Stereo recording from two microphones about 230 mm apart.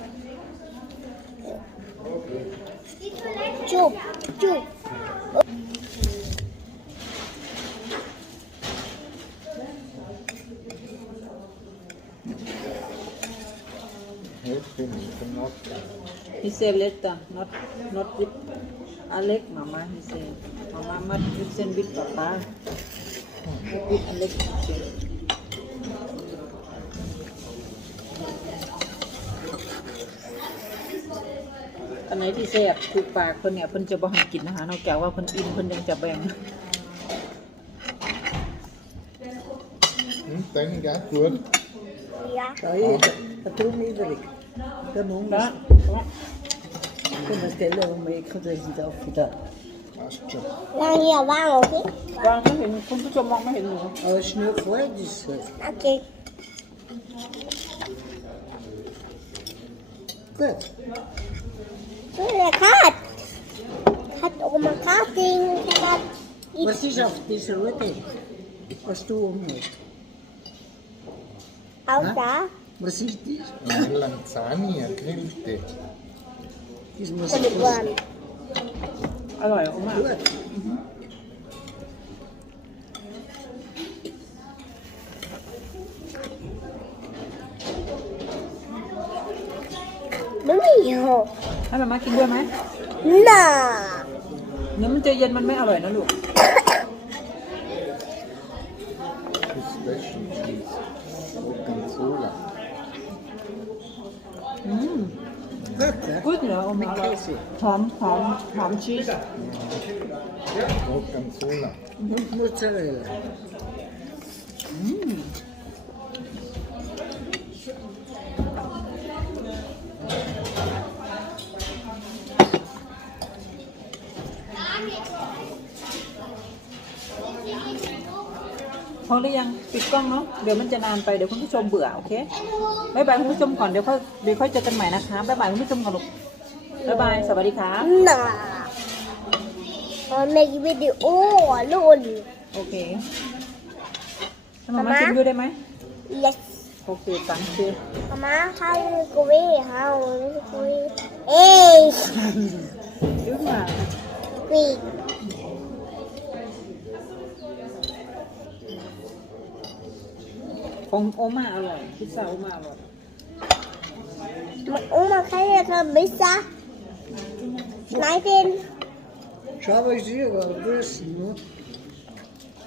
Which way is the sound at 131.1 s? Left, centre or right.
Left.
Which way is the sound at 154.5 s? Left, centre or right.
Centre.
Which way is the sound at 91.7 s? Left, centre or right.
Left.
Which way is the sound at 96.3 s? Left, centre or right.
Centre.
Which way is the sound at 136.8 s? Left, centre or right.
Centre.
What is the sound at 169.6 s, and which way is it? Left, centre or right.
A man's voice, right.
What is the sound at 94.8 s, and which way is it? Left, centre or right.
Speech, left.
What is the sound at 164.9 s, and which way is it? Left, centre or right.
A child's voice, centre.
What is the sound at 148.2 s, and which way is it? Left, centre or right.
A child's voice, centre.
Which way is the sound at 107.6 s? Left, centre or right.
Left.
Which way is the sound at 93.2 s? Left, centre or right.
Centre.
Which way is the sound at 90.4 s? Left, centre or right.
Centre.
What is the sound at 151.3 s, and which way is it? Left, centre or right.
Babbling, centre.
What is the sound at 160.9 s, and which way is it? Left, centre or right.
Speech, left.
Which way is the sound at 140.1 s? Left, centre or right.
Centre.